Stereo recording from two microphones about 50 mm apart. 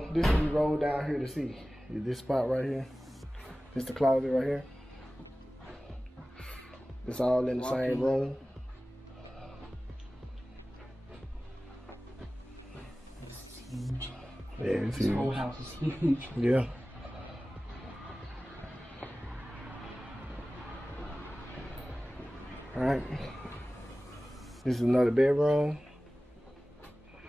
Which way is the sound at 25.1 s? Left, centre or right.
Centre.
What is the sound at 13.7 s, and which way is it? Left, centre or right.
Music, centre.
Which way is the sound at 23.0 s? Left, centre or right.
Centre.